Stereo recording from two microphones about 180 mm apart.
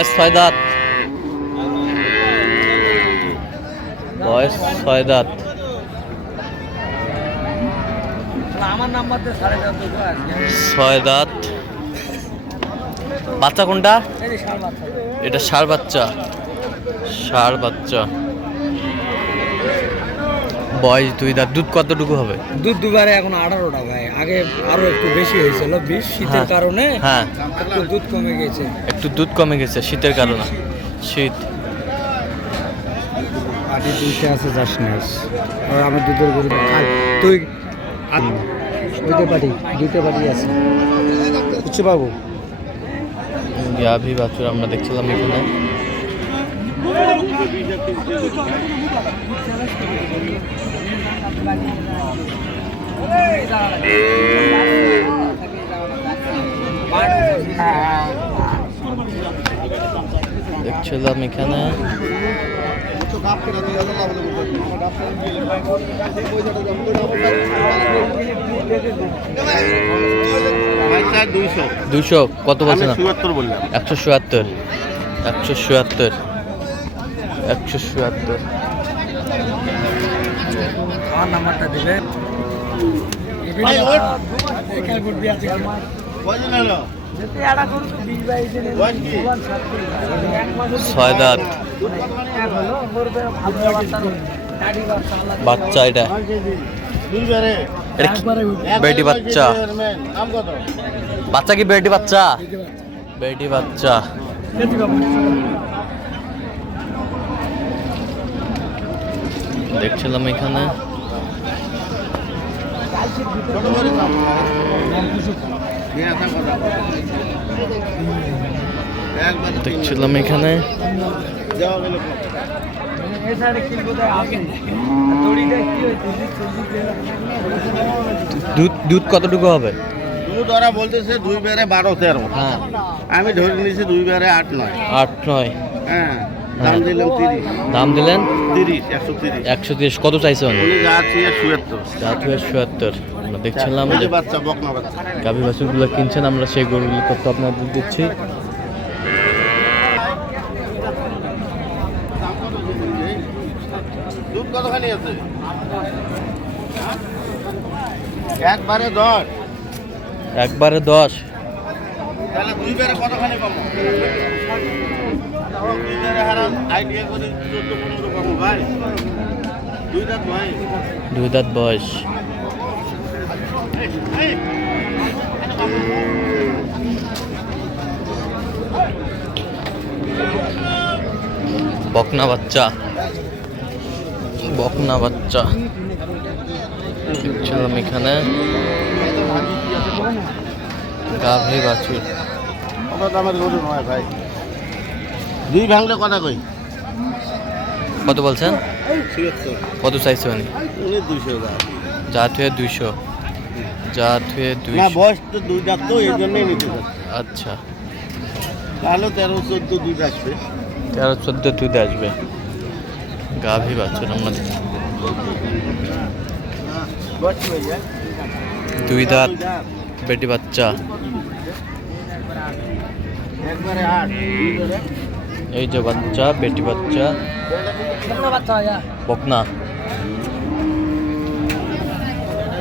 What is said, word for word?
ছয় দাঁত, বয়স ছয় দাঁত। ছয় দাঁত, বাচ্চা কোনটা? এটা ষাঁড় বাচ্চা, ষাঁড় বাচ্চা, বয়স দুই দাঁত। দুধ কতটুকু হবে? দুধ দুবারে এখন আঠারোটা ভাই, আগে আরো একটু বেশি হয়েছিল, বিশ শীতের কারণে হ্যাঁ একটু দুধ কমে গেছে, একটু দুধ কমে গেছে শীতের কারণে। শীত আটি দুইটা আছে জাসনেস, আর আমার দুধের গরু তুই দুইটা পাটি, দুইটা পাটি আছে বুঝছো বাবু। গাভী বাছুর আমরা দেখছিলাম এখানে। দেখছিলাম এখানে দুইশো কত বলছে না? একশো চুয়াত্তর, একশো চুয়াত্তর, একশো চুয়াত্তর। আমার নাম্বারটা দিলে ছয় দাঁত বাচ্চা, এটা বেটি বাচ্চা, বাচ্চা কি বেটি বাচ্চা? বেটি বাচ্চা। দেখছিলাম এখানে দেখছিলাম এখানে দুধ দুধ কতটুকু হবে? দুধ ওরা বলতেছে দুই বেড়ে বারো তেরো, হ্যাঁ আমি ধরে নিয়েছি দুই বেড়ে আট নয়, আট নয় হ্যাঁ। দাম দিলাম তিরিশ, দাম দিলেন তিরিশ, একশো তিরিশ, একশো তিরিশ। কত চাইছেন? চুয়াত্তর। আমরা দেখছিলাম যে বাচ্চা বকনা বাচ্চা গাভী বাছুরগুলো কিনছেন, আমরা সেই গরুগুলো তথ্য আপনাদের দিচ্ছি। দুধ কতখানি আছে? একবারে দশ, একবারে দশ। তাহলে দুই বেড়ে কতখানি পাবো? দুই বেড়ে হারাম আইডিয়া করে চোদ্দ পনেরো পাবো ভাই। দুই দাঁত বয়স, দুই দাঁত বয়স। বকনা বাচ্চা, বকনা বাচ্চা দেখছিলাম এখানে। গাভী বাছুর ভাই দুই ভাঙলে কথা কই কত বলছেন? কত চাইছেন? দুইশো জাত হয়ে দুইশো, জাত হয়ে দুইশো। বয়স তো দুই দাঁত তো এই জন্যই নিতে চাচ্ছি। আচ্ছা তাহলে তেরো চোদ্দ দুধ আসবে, তেরো চোদ্দ দুধ আসবে। গাভী বাছুর আমরা দুই দাঁত বেটি বাচ্চা। এই যে বাচ্চা, বেটি বাচ্চা, বকনা।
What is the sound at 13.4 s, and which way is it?
Speech, 10° left (ahead or behind).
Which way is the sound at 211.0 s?
20° left (ahead or behind).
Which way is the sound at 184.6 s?
15° left (ahead or behind).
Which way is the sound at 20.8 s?
5° left (ahead or behind).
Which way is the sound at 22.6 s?
65° left (ahead or behind).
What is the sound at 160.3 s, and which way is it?
Speech, 10° left (ahead or behind).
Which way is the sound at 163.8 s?
55° right (ahead or behind).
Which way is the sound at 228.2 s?
20° right (ahead or behind).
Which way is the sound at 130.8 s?
60° right (ahead or behind).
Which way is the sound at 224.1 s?
65° left (ahead or behind).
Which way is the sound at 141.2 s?
Centre (ahead or behind).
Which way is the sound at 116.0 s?
65° left (ahead or behind).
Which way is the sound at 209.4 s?
60° left (ahead or behind).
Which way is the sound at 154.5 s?
25° left (ahead or behind).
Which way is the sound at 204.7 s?
55° left (ahead or behind).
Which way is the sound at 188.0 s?
30° right (ahead or behind).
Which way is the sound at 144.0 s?
30° right (ahead or behind).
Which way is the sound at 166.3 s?
35° left (ahead or behind).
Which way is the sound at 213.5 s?
Centre (ahead or behind).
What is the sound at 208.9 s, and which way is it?
Speech, 55° left (ahead or behind).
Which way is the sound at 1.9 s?
55° left (ahead or behind).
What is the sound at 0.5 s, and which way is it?
Moo, 45° left (ahead or behind).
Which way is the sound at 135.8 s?
65° right (ahead or behind).